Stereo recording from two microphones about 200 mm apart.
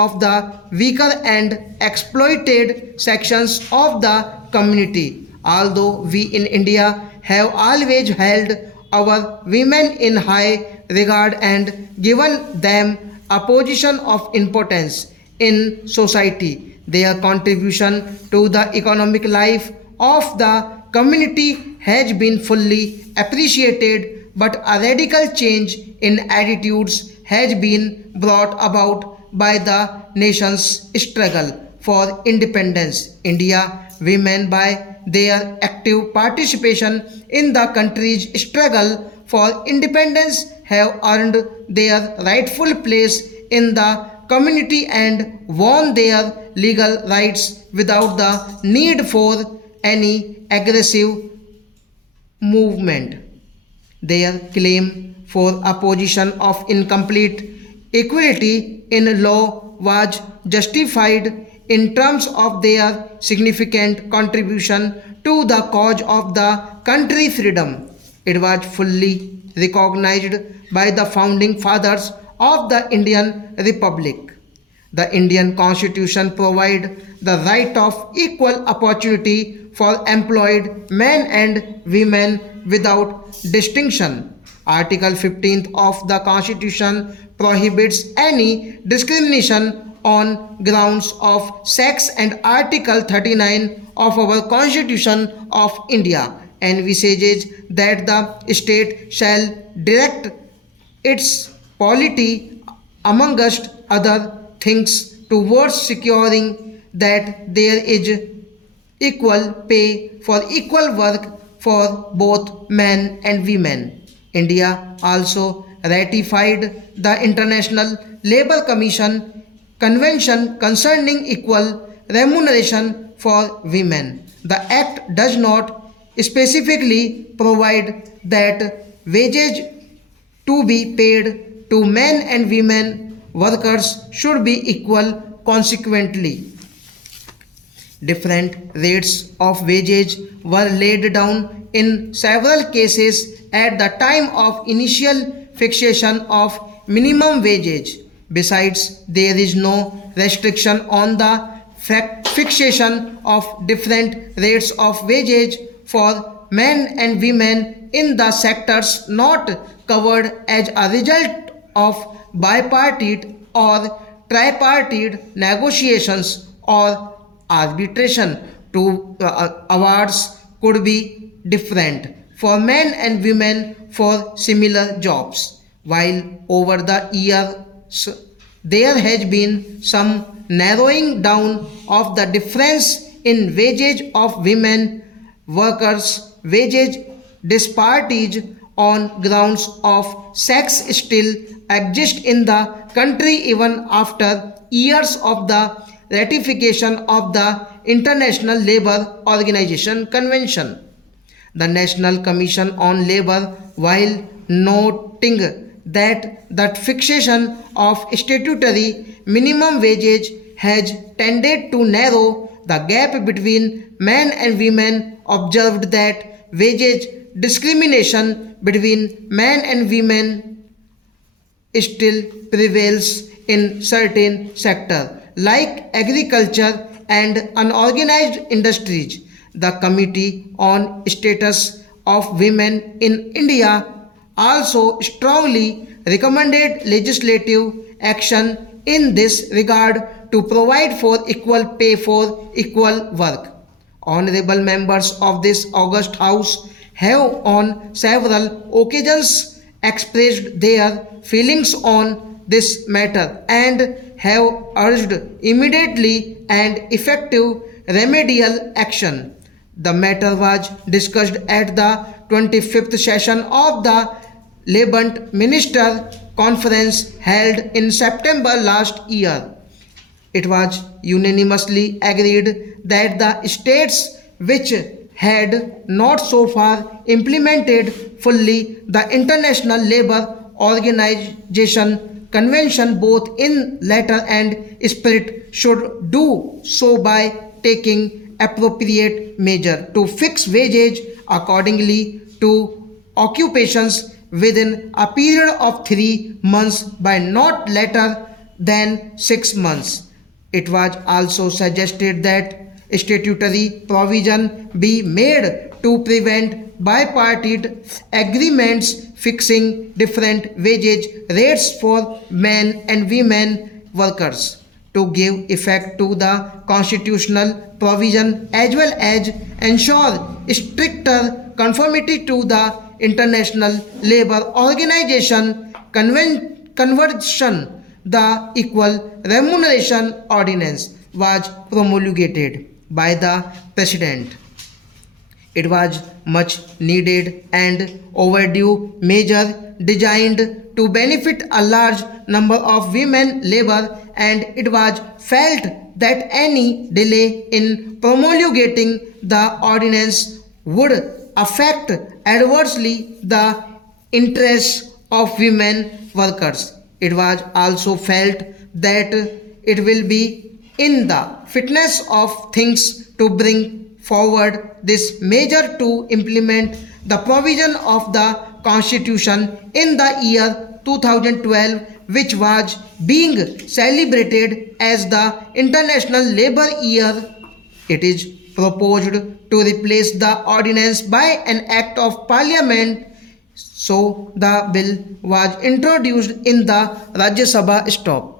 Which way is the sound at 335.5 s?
50° left (ahead or behind).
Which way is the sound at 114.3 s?
50° left (ahead or behind).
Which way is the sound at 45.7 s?
50° left (ahead or behind).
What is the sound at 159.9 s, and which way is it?
A man's voice, 50° left (ahead or behind).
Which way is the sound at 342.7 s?
50° left (ahead or behind).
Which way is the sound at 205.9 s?
50° left (ahead or behind).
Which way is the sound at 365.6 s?
50° left (ahead or behind).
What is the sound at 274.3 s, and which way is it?
A man's voice, 50° left (ahead or behind).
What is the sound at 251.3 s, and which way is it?
A man's voice, 50° left (ahead or behind).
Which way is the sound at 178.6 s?
50° left (ahead or behind).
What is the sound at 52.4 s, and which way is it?
A man's voice, 45° left (ahead or behind).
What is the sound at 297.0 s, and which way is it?
A woman's voice, 50° left (ahead or behind).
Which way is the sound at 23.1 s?
55° left (ahead or behind).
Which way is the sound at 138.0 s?
50° left (ahead or behind).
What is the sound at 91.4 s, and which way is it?
A woman's voice, 50° left (ahead or behind).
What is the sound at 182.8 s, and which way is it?
A man's voice, 50° left (ahead or behind).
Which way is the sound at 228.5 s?
50° left (ahead or behind).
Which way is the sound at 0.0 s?
50° left (ahead or behind).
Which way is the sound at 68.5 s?
50° left (ahead or behind).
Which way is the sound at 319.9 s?
50° left (ahead or behind).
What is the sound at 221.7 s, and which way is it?
Speech, 50° left (ahead or behind).